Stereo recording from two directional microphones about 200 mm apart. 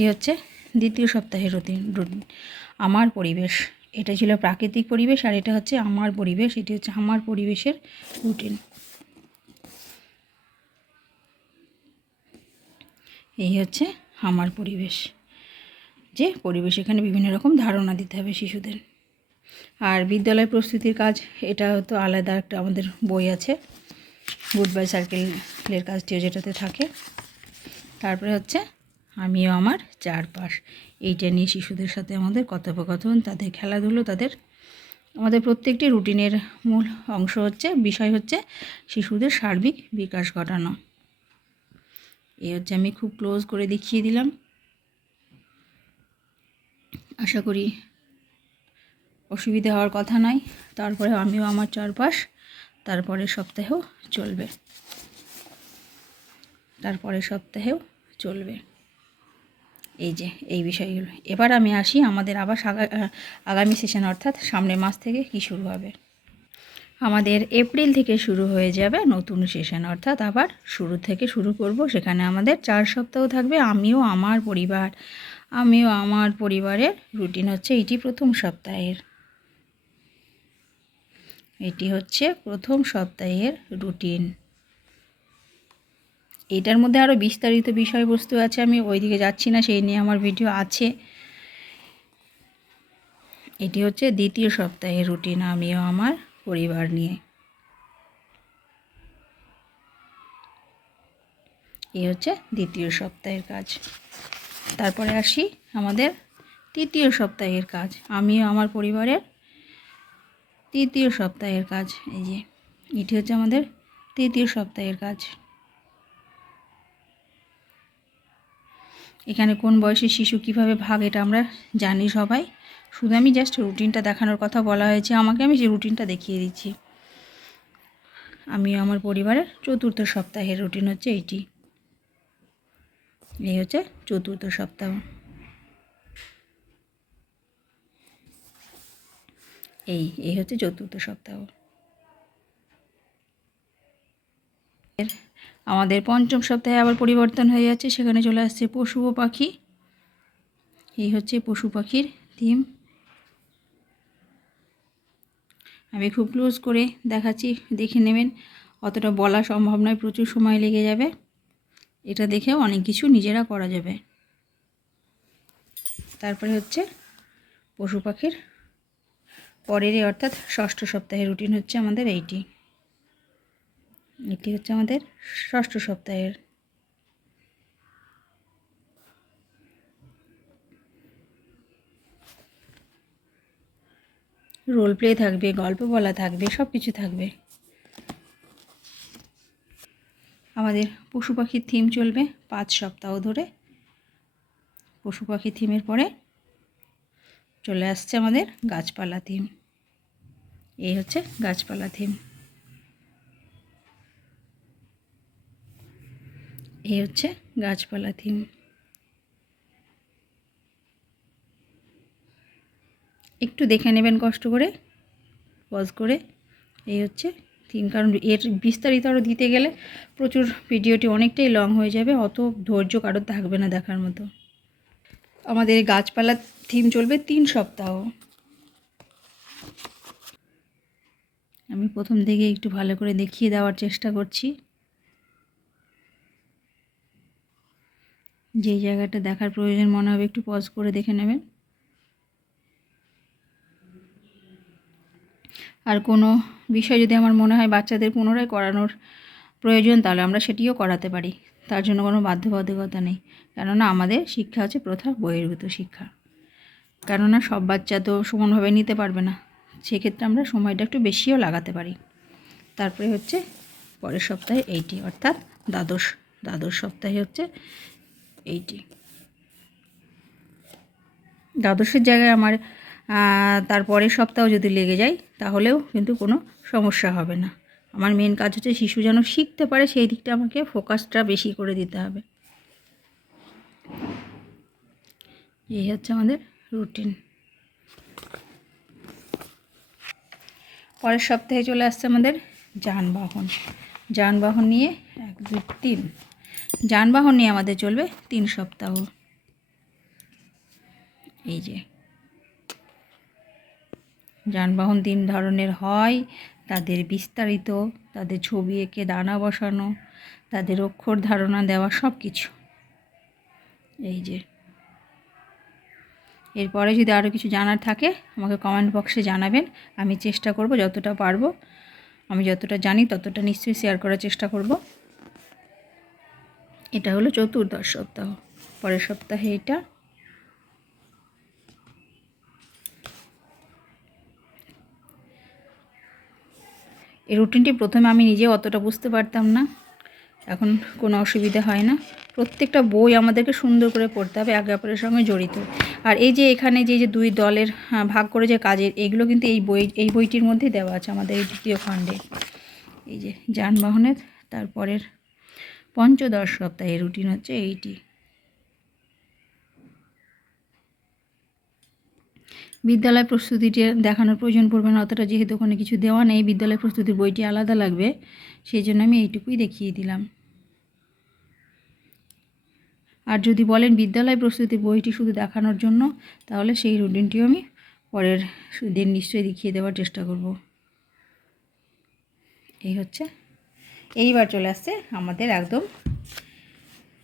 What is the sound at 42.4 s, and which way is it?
Speech, 5° right (ahead or behind).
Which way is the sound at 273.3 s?
10° right (ahead or behind).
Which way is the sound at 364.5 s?
Centre (ahead or behind).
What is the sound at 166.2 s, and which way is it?
Speech, 5° left (ahead or behind).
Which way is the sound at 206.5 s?
5° right (ahead or behind).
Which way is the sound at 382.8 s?
5° right (ahead or behind).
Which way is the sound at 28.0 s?
5° right (ahead or behind).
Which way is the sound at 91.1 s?
Centre (ahead or behind).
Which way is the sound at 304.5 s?
Centre (ahead or behind).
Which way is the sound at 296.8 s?
Centre (ahead or behind).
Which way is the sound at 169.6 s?
10° right (ahead or behind).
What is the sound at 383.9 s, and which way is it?
A woman's voice, 15° left (ahead or behind).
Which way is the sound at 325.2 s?
25° right (ahead or behind).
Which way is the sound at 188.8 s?
10° left (ahead or behind).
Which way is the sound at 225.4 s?
5° right (ahead or behind).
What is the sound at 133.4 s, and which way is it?
Speech, 10° right (ahead or behind).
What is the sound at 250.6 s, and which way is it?
Speech, 5° right (ahead or behind).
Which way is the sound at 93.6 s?
5° right (ahead or behind).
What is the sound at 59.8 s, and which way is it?
Speech, centre (ahead or behind).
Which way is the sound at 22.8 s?
5° right (ahead or behind).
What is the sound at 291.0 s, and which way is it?
A woman's voice, centre (ahead or behind).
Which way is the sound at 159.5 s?
Centre (ahead or behind).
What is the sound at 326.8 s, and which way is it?
Speech, 10° right (ahead or behind).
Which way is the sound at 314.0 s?
Centre (ahead or behind).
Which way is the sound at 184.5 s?
Centre (ahead or behind).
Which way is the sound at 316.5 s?
Centre (ahead or behind).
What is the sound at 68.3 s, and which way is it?
Speech, 10° left (ahead or behind).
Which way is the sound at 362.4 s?
Centre (ahead or behind).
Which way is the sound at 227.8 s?
5° left (ahead or behind).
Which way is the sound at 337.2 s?
5° right (ahead or behind).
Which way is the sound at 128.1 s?
Centre (ahead or behind).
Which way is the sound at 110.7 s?
Centre (ahead or behind).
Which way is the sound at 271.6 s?
10° right (ahead or behind).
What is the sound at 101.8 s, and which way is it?
Speech, centre (ahead or behind).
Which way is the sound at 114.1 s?
Centre (ahead or behind).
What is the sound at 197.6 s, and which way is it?
Speech, centre (ahead or behind).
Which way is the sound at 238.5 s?
Centre (ahead or behind).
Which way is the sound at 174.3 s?
5° right (ahead or behind).